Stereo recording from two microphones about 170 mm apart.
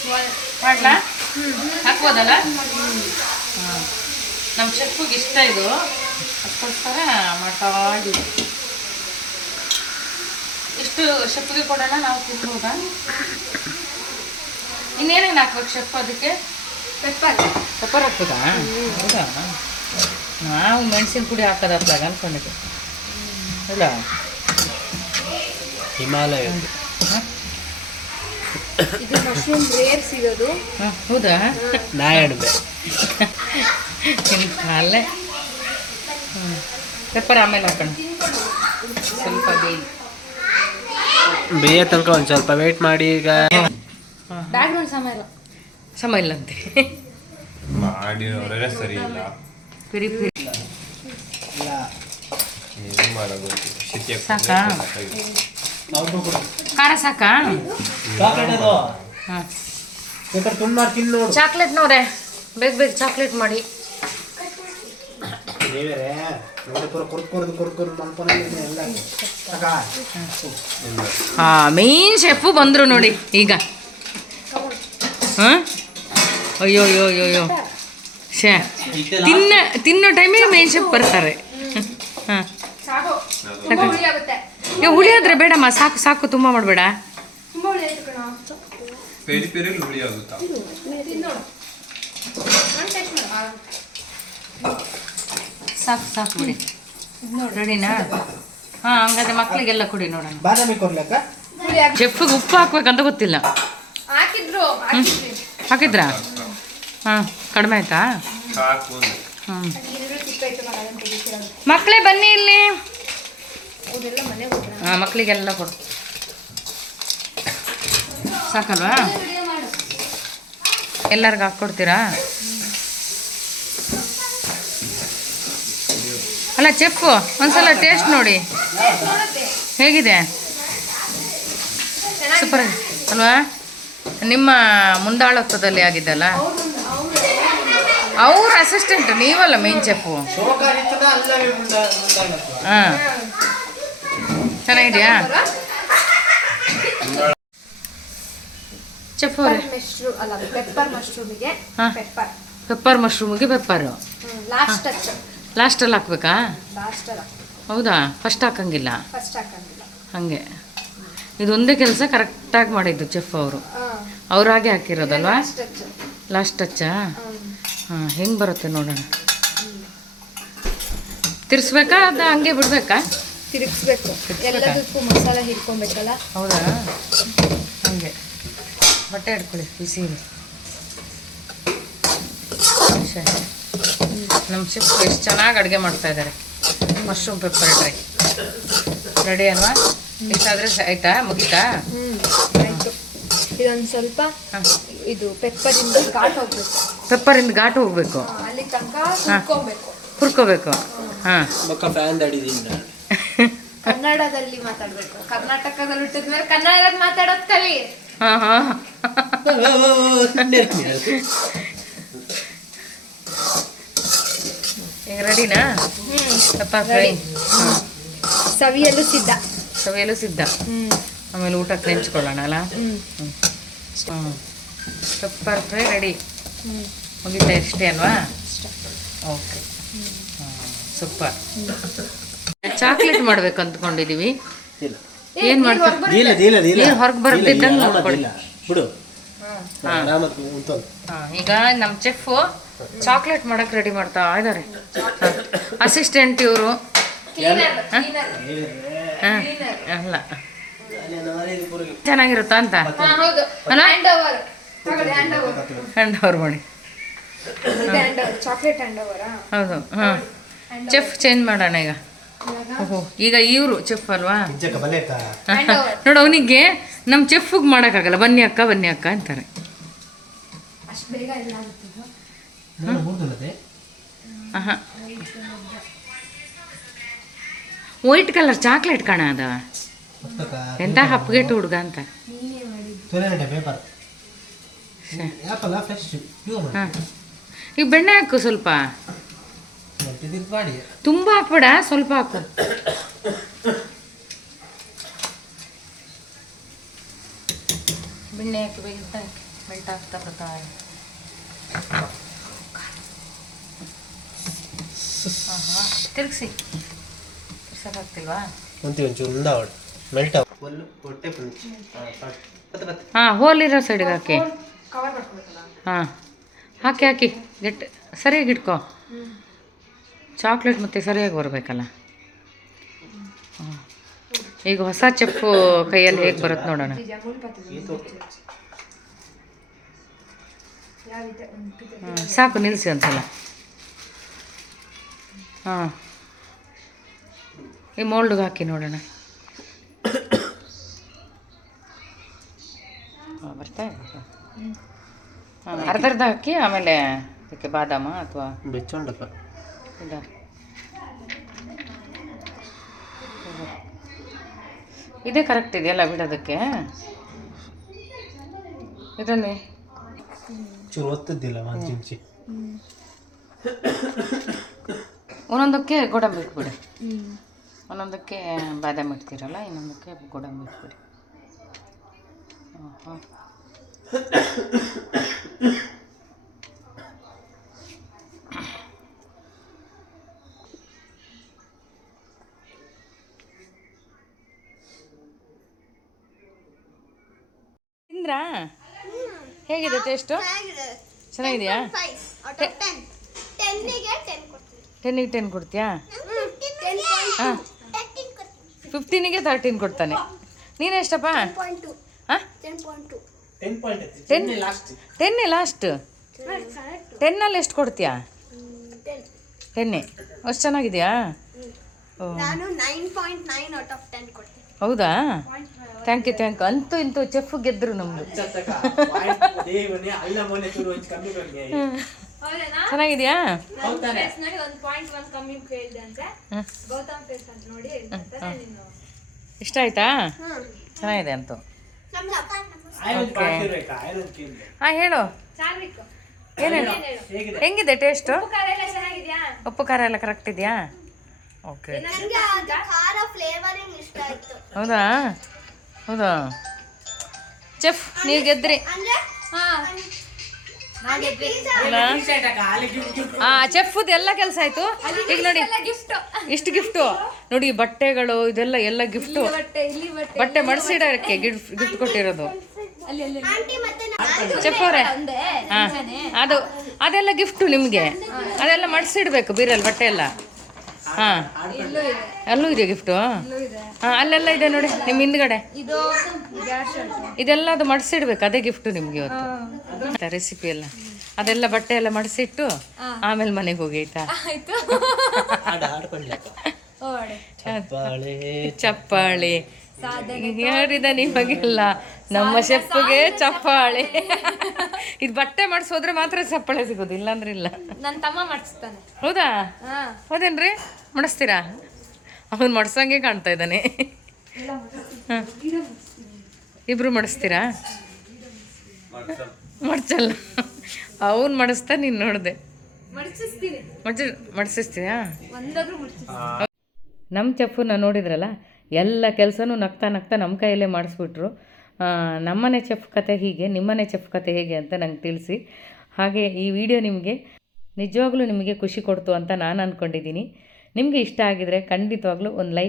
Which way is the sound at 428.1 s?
Centre (ahead or behind).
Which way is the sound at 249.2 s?
5° right (ahead or behind).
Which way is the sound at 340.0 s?
5° left (ahead or behind).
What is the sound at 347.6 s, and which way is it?
A woman's voice, 10° right (ahead or behind).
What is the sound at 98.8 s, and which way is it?
Speech, 5° left (ahead or behind).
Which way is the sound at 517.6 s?
10° left (ahead or behind).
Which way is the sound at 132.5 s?
Centre (ahead or behind).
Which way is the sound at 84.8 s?
Centre (ahead or behind).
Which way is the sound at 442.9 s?
50° right (ahead or behind).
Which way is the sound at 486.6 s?
Centre (ahead or behind).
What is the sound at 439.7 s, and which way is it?
A woman's voice, 5° right (ahead or behind).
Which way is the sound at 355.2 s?
10° right (ahead or behind).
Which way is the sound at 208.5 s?
5° right (ahead or behind).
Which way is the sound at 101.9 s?
Centre (ahead or behind).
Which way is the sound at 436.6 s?
5° right (ahead or behind).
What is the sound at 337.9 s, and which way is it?
Speech, 5° right (ahead or behind).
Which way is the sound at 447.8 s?
10° right (ahead or behind).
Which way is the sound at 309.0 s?
30° left (ahead or behind).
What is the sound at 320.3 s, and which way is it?
Speech, 10° right (ahead or behind).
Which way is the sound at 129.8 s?
10° right (ahead or behind).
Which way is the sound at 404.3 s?
Centre (ahead or behind).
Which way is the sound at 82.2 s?
Centre (ahead or behind).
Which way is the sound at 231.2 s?
Centre (ahead or behind).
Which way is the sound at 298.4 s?
10° left (ahead or behind).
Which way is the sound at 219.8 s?
Centre (ahead or behind).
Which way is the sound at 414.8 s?
Centre (ahead or behind).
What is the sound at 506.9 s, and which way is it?
A woman's voice, centre (ahead or behind).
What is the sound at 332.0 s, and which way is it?
Speech, 10° right (ahead or behind).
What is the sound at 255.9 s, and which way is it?
A woman's voice, 5° right (ahead or behind).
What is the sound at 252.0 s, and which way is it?
A woman's voice, 10° right (ahead or behind).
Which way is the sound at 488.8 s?
Centre (ahead or behind).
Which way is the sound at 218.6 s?
50° left (ahead or behind).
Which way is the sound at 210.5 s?
60° right (ahead or behind).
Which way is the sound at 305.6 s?
35° left (ahead or behind).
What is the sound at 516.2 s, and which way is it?
A woman's voice, 10° left (ahead or behind).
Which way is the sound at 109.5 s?
5° right (ahead or behind).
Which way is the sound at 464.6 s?
Centre (ahead or behind).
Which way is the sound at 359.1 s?
10° right (ahead or behind).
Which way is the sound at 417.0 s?
5° left (ahead or behind).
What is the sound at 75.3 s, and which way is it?
Cutlery, centre (ahead or behind).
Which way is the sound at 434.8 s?
5° right (ahead or behind).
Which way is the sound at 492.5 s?
15° right (ahead or behind).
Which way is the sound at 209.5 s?
65° right (ahead or behind).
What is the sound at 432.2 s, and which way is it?
A woman's voice, 20° right (ahead or behind).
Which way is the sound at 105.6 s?
5° right (ahead or behind).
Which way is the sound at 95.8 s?
5° left (ahead or behind).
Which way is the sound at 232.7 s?
5° right (ahead or behind).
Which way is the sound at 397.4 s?
Centre (ahead or behind).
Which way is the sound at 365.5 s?
Centre (ahead or behind).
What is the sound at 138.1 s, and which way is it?
Speech, 5° right (ahead or behind).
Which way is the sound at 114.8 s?
5° right (ahead or behind).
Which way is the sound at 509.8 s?
Centre (ahead or behind).